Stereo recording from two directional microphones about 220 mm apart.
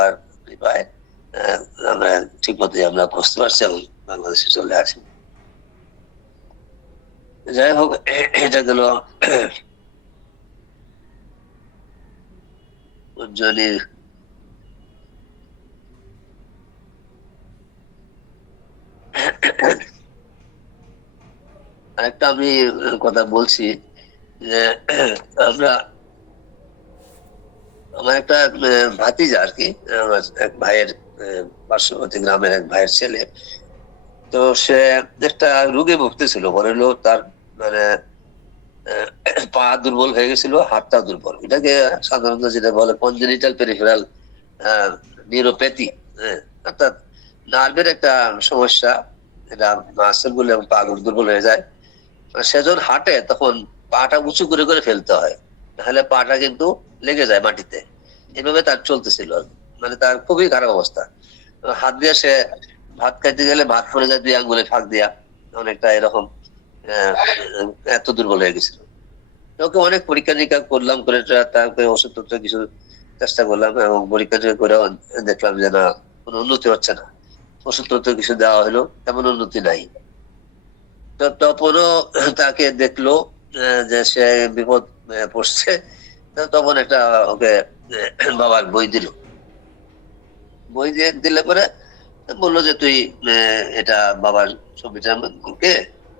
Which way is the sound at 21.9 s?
55° left (ahead or behind).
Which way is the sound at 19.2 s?
55° left (ahead or behind).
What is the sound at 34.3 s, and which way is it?
Speech, 50° left (ahead or behind).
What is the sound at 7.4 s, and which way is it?
Speech, 55° left (ahead or behind).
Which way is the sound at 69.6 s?
55° left (ahead or behind).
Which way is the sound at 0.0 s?
55° left (ahead or behind).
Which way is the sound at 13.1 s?
55° left (ahead or behind).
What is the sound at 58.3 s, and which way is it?
A man's voice, 55° left (ahead or behind).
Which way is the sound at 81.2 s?
55° left (ahead or behind).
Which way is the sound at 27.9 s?
55° left (ahead or behind).